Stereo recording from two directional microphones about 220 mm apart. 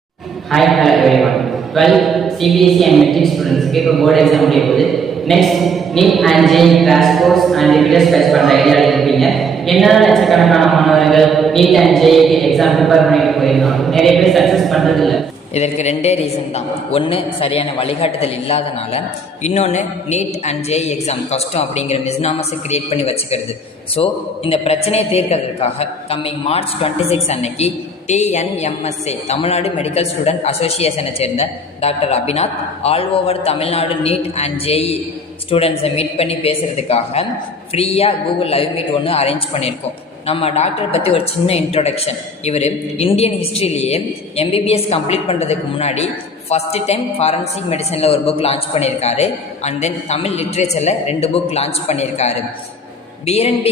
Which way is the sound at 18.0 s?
25° left (ahead or behind).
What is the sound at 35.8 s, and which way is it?
A woman's voice, 25° left (ahead or behind).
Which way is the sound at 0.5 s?
Centre (ahead or behind).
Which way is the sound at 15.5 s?
30° left (ahead or behind).